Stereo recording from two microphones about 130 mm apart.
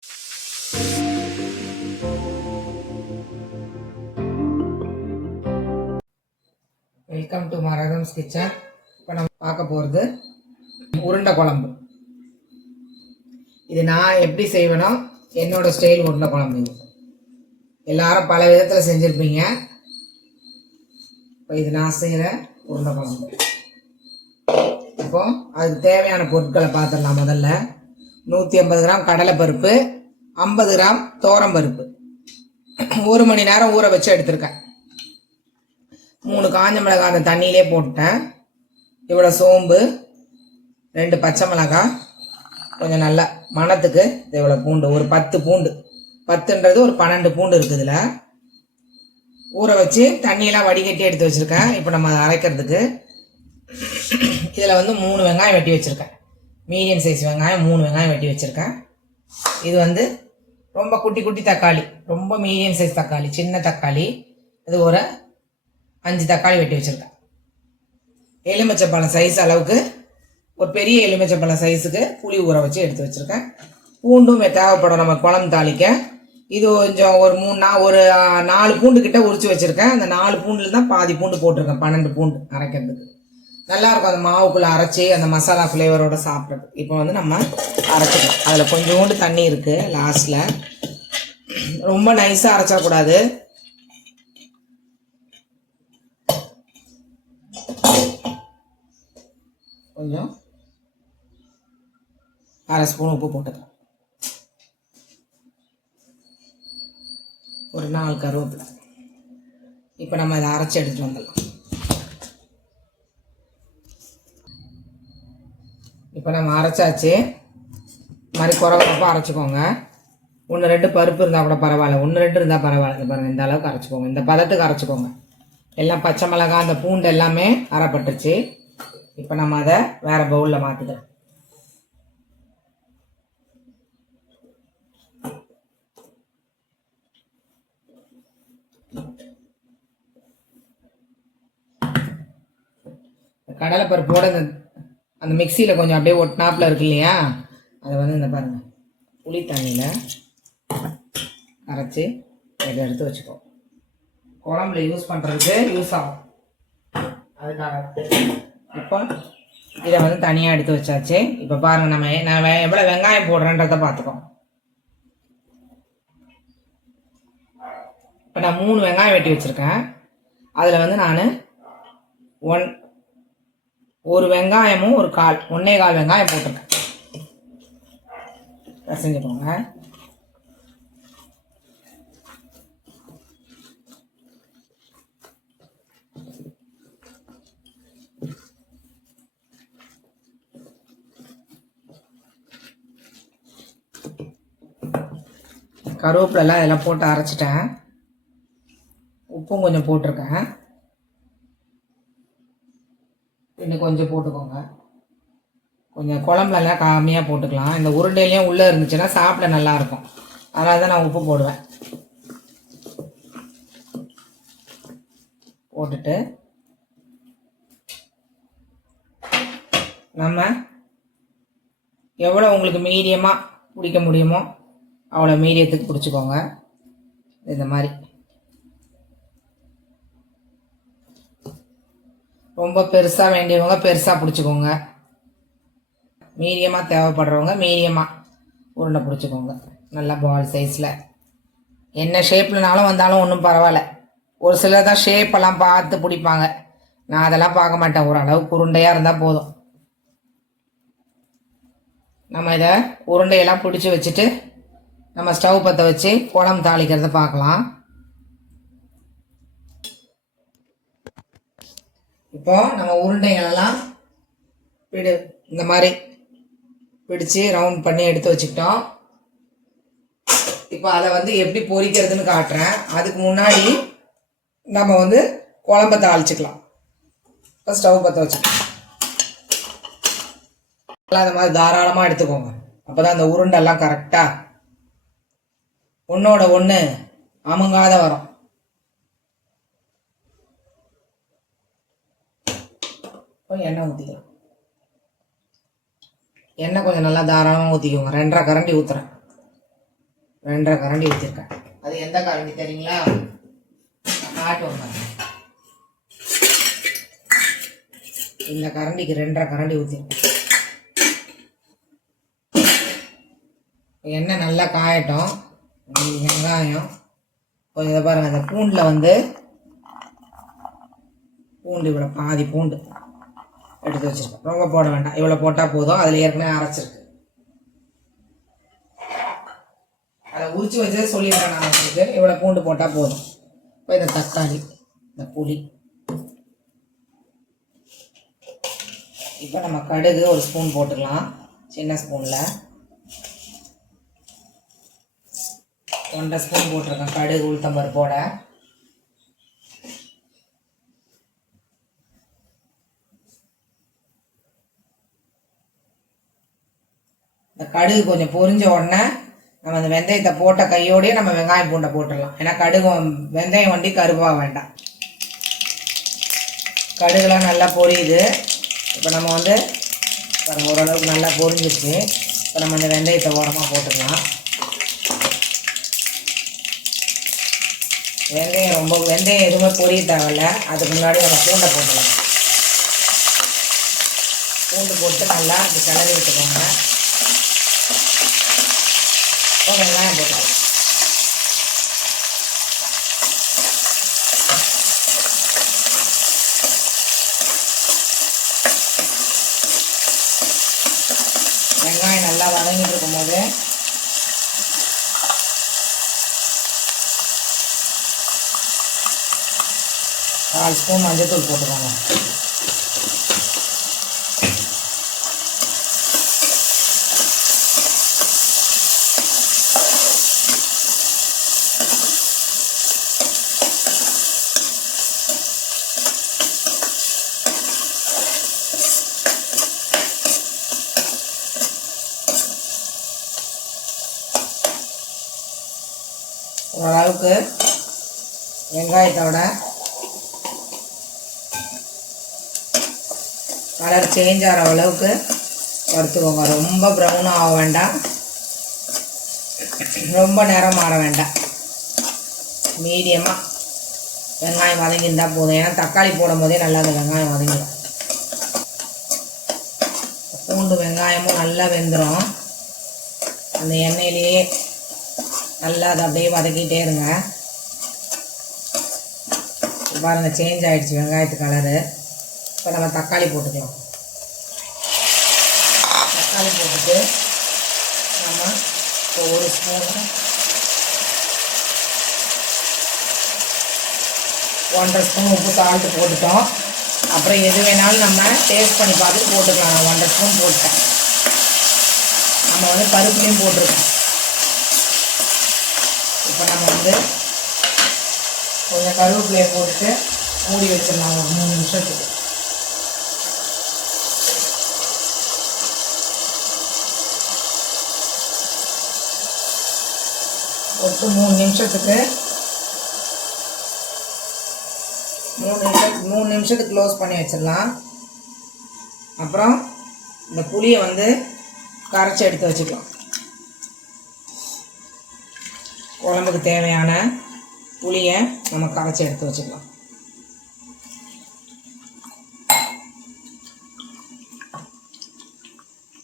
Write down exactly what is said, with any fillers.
Welcome to மரகம்ஸ் kitchen. இப்போ நம்ம பார்க்க போகிறது உருண்டை குழம்பு. இது நான் எப்படி செய்வேனோ என்னோடய ஸ்டைல் உருண்டை குழம்பு. இது எல்லாரும் பல விதத்தில் செஞ்சுருப்பீங்க. இப்போ இது நான் செய்கிற உருண்டை குழம்பு. இப்போ அதுக்கு தேவையான பொருட்களை பார்த்துடலாம். முதல்ல நூற்றி ஐம்பது கிராம் கடலைப்பருப்பு, ஐம்பது கிராம் துவரம்பருப்பு ஒரு மணி நேரம் ஊற வச்சு எடுத்திருக்கேன். மூணு காஞ்ச மிளகாய் அந்த தண்ணியிலே போட்டேன். இவ்வளோ சோம்பு, ரெண்டு பச்சை மிளகாய், கொஞ்சம் நல்லா மணத்துக்கு இவ்வளோ பூண்டு, ஒரு பத்து பூண்டு, பத்துன்றது ஒரு பன்னெண்டு பூண்டு இருக்குது. இதில் ஊற வச்சு தண்ணியெல்லாம் வடிகட்டி எடுத்து வச்சுருக்கேன். இப்போ நம்ம அரைக்கிறதுக்கு இதில் வந்து மூணு வெங்காயம் வெட்டி வச்சுருக்கேன். மீடியம் சைஸ் வெங்காயம் மூணு வெங்காயம் வெட்டி வச்சுருக்கேன். இது வந்து ரொம்ப குட்டி குட்டி தக்காளி, ரொம்ப மீடியம் சைஸ் தக்காளி, சின்ன தக்காளி. இது ஒரு அஞ்சு தக்காளி வெட்டி வச்சுருக்கேன். எலுமிச்சப்பழம் சைஸ் அளவுக்கு, ஒரு பெரிய எலுமிச்சப்பழம் சைஸுக்கு புளி ஊற வச்சு எடுத்து வச்சுருக்கேன். பூண்டும் தேவைப்படும் நம்ம குழம்பு தாளிக்க. இது கொஞ்சம் ஒரு மூணு நா ஒரு நாலு பூண்டு கிட்ட உரிச்சு வச்சுருக்கேன். அந்த நாலு பூண்டில் தான் பாதி பூண்டு போட்டிருக்கேன், பன்னெண்டு பூண்டு அரைக்கிறதுக்கு. நல்லாயிருக்கும் அந்த மாவுக்குள்ளே அரைச்சி அந்த மசாலா ஃப்ளேவரோடு சாப்பிட்றது. இப்போ வந்து நம்ம அரைச்சிக்கலாம். அதில் கொஞ்சோண்டு தண்ணி இருக்குது லாஸ்ட்டில். ரொம்ப நைஸாக அரைச்சிடக்கூடாது. கொஞ்சம் அரை ஸ்பூன் உப்பு போட்டுக்கலாம். ஒரு நாலு கருவேப்பிலை. இப்போ நம்ம இதை அரைச்சி எடுத்துகிட்டு வந்துடலாம். இப்போ நம்ம அரைச்சாச்சு. மாதிரி குறவரப்போ அரைச்சிக்கோங்க. ஒன்று ரெண்டு பருப்பு இருந்தால் கூட பரவாயில்ல, ஒன்று ரெண்டு இருந்தால் பரவாயில்ல. பாருங்கள், இந்த அளவுக்கு அரைச்சிக்கோங்க, இந்த பதத்துக்கு அரைச்சிக்கோங்க. எல்லாம் பச்சை மிளகாய் அந்த பூண்டு எல்லாமே அரைப்பட்டுச்சு. இப்போ நம்ம அதை வேறு பவுலில் மாற்றிக்கலாம். கடலைப்பருப்போட இந்த அந்த மிக்சியில் கொஞ்சம் அப்படியே ஒட்டினாப்பில் இருக்கு இல்லையா, அதை வந்து இந்த பாருங்கள் புளி தண்ணியில் அரைச்சி இதை எடுத்து வச்சுக்கோ. குழம்புல யூஸ் பண்ணுறதுக்கு யூஸ் ஆகும், அதுக்காக. இப்போ இதை வந்து தனியாக எடுத்து வச்சாச்சு. இப்போ பாருங்கள், நம்ம நான் எவ்வளோ வெங்காயம் போடுறேன்றதை பார்த்துக்கோ. இப்போ நான் மூணு வெங்காயம் வெட்டி வச்சுருக்கேன். அதில் வந்து நான் ஒன் ஒரு வெங்காயமும் ஒரு கால் ஒன்னே கால் வெங்காயம் போட்டிருக்கேன். செஞ்சுக்கோங்க. கருவேப்பிலெல்லாம் இதெல்லாம் போட்டு அரைச்சிட்டேன். உப்பும் கொஞ்சம் போட்டிருக்கேன். இன்னும் கொஞ்சம் போட்டுக்கோங்க. கொஞ்சம் குழம்புலலாம் கம்மியாக போட்டுக்கலாம். இந்த உருண்டையிலையும் உள்ளே இருந்துச்சுன்னா சாப்பிட நல்லாயிருக்கும். அதனால தான் நான் உப்பு போடுவேன். போட்டுட்டு நம்ம எவ்வளோ உங்களுக்கு மீடியமாக பிடிக்க முடியுமோ அவ்வளோ மீடியத்துக்கு பிடிச்சிக்கோங்க. இந்த மாதிரி ரொம்ப பெருசாக வேண்டியவங்க பெருசாக பிடிச்சிக்கோங்க. மீடியமாக தேவைப்படுறவங்க மீடியமாக உருண்டை பிடிச்சிக்கோங்க. நல்லா பால் சைஸில் என்ன ஷேப்லனாலும் வந்தாலும் ஒன்றும் பரவாயில்ல. ஒரு சிலர் தான் ஷேப்பெல்லாம் பார்த்து பிடிப்பாங்க. நான் அதெல்லாம் பார்க்க மாட்டேன். ஓரளவுக்கு உருண்டையாக இருந்தால் போதும். நம்ம இதை உருண்டையெல்லாம் பிடிச்சி வச்சுட்டு நம்ம ஸ்டவ் பற்ற வச்சு குழம்பு தாளிக்கிறத பார்க்கலாம். இப்போ நம்ம உருண்டைகளெல்லாம் பிடி இந்த மாதிரி பிடிச்சி ரவுண்ட் பண்ணி எடுத்து வச்சுக்கிட்டோம். இப்போ அதை வந்து எப்படி பொரிக்கிறதுன்னு காட்டுறேன். அதுக்கு முன்னாடி நம்ம வந்து குழம்ப தாளிச்சுக்கலாம். இப்போ ஸ்டவ் பற்ற வச்சுக்கலாம். அந்த மாதிரி தாராளமாக எடுத்துக்கோங்க. அப்போ தான் அந்த உருண்டெல்லாம் கரெக்டாக ஒன்னோட ஒன்று அமுங்காத வரம். எண்ணெய் ஊற்றிக்கலாம். எண்ணெய் கொஞ்சம் நல்லா தாராளமாக ஊற்றிக்கோங்க. ரெண்டரை கரண்டி ஊற்றுறேன். ரெண்டரை கரண்டி ஊற்றிருக்கேன். அது எந்த கரண்டி தெரியுங்களா? காட்டுவோங்க. இந்த கரண்டிக்கு ரெண்டரை கரண்டி ஊற்றிருக்கேன். எண்ணெய் நல்லா காயட்டும். வெங்காயம் கொஞ்சம் இதை பாருங்கள். அந்த பூண்டில் வந்து பூண்டு இவ்வளோ பாதி பூண்டு எடுத்து வச்சுருக்கேன். ரொம்ப போட வேண்டாம், இவ்வளோ போட்டால் போதும். அதில் ஏற்கனவே அரைச்சிருக்கு. அதை உரிச்சு வச்சே சொல்லியிருக்கேன் நான் உங்களுக்கு. இவ்வளோ பூண்டு போட்டால் போதும். இப்போ இந்த தக்காளி, இந்த புளி, இப்போ நம்ம கடுகு ஒரு ஸ்பூன் போட்டுக்கலாம். சின்ன ஸ்பூனில் ஒன்றரை ஸ்பூன் போட்டிருக்கேன் கடுகு உளுத்தம்பருப்போட. இந்த கடுகு கொஞ்சம் பொரிஞ்ச உடனே நம்ம அந்த வெந்தயத்தை போட்ட கையோடையே நம்ம வெங்காயம் பூண்டை போட்டுடலாம். ஏன்னா கடுகு வெந்தயம் வண்டி கருவாக வேண்டாம். கடுகுலாம் நல்லா பொரியுது. இப்போ நம்ம வந்து ஓரளவுக்கு நல்லா பொரிஞ்சிச்சு. இப்போ நம்ம இந்த வெந்தயத்தை ஓரமாக போட்டுக்கலாம். வெந்தயம் ரொம்ப வெந்தயம் எதுவுமே பொரிய தேவையில்ல. அதுக்கு முன்னாடி நம்ம பூண்டை போட்டுக்கலாம். பூண்டு போட்டு நல்லா இப்படி கிளறி விட்டுக்கோங்க. வெங்காயம் போட்டுக்கலாம். வெங்காயம் நல்லா வதங்கிட்டு இருக்கும்போது கால் ஸ்பூன் மஞ்சத்தூள் போட்டுக்கோங்க. ஓரளவுக்கு வெங்காயத்தோட கலர் சேஞ்ச் ஆகிற அளவுக்கு வறுத்துக்கோங்க. ரொம்ப ப்ரௌனும் ஆக வேண்டாம், ரொம்ப நேரம் மாற வேண்டாம். மீடியமாக வெங்காயம் வதங்கியிருந்தால் போதும். ஏன்னா தக்காளி போடும் போதே நல்லா அந்த வெங்காயம் வதங்கிடும். பூண்டு வெங்காயமும் நல்லா வெந்துடும். அந்த எண்ணெயிலேயே நல்லா அதை அப்படியே வதக்கிட்டே இருங்க. பாருங்கள் சேஞ்ச் ஆகிடுச்சு வெங்காயத்து கலரு. இப்போ நம்ம தக்காளி போட்டுக்கலாம். தக்காளி போட்டுட்டு நம்ம இப்போ ஒரு ஸ்பூனு ஒன்றரை ஸ்பூன் உப்பு சால்ட்டு போட்டுட்டோம். அப்புறம் எது வேணாலும் நம்ம டேஸ்ட் பண்ணி பார்த்து போட்டுக்கலாம். நான் ஒன்றரை ஸ்பூன் போட்டேன். நம்ம வந்து பருப்புலையும் போட்டிருக்கோம். இப்போ நம்ம வந்து கொஞ்சம் கருவேப்பிலையை போட்டுட்டு மூடி வச்சிடலாம் ஒரு மூணு நிமிஷத்துக்கு. ஒரு மூணு நிமிஷத்துக்கு மூணு நிமிஷத்துக்கு மூணு நிமிஷத்துக்கு க்ளோஸ் பண்ணி வச்சிடலாம். அப்புறம் இந்த புளியை வந்து கரைச்சி எடுத்து வச்சுக்கலாம். குழம்புக்கு தேவையான புளியை நம்ம கரைச்சி எடுத்து வச்சுக்கலாம்.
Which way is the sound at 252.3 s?
70° left (ahead or behind).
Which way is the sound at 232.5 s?
60° left (ahead or behind).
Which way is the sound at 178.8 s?
60° left (ahead or behind).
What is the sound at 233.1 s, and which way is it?
Speech, 65° left (ahead or behind).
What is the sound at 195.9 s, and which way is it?
Speech, 35° left (ahead or behind).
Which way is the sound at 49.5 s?
85° left.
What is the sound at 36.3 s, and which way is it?
Speech, 80° left.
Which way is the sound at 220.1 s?
70° left (ahead or behind).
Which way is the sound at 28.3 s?
60° left (ahead or behind).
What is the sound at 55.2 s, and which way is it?
Speech, 90° left.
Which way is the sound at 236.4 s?
70° left (ahead or behind).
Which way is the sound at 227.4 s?
55° left (ahead or behind).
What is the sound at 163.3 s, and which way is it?
Speech, 60° left (ahead or behind).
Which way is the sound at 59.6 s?
75° left (ahead or behind).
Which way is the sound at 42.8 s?
90° left.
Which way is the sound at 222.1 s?
60° left (ahead or behind).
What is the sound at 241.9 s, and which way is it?
A man's voice, 45° left (ahead or behind).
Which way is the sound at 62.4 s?
85° left.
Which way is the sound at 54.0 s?
60° left (ahead or behind).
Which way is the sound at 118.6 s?
45° left (ahead or behind).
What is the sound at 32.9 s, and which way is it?
Speech, 45° left (ahead or behind).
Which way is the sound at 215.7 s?
50° left (ahead or behind).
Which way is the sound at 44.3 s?
85° left.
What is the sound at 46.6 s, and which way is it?
A woman's voice, 85° left.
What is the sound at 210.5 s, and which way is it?
Speech, 50° left (ahead or behind).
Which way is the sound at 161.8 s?
55° left (ahead or behind).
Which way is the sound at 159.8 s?
35° left (ahead or behind).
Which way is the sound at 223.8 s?
70° left (ahead or behind).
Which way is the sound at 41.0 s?
90° left.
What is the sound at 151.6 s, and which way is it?
Speech, 35° left (ahead or behind).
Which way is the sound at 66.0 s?
75° left (ahead or behind).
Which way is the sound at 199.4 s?
35° left (ahead or behind).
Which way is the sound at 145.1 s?
65° left (ahead or behind).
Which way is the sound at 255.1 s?
60° left (ahead or behind).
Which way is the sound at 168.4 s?
50° left (ahead or behind).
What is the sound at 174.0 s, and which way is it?
Speech, 55° left (ahead or behind).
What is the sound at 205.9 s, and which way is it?
Speech, 40° left (ahead or behind).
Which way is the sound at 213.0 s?
Centre (ahead or behind).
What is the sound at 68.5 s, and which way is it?
Speech, 90° left.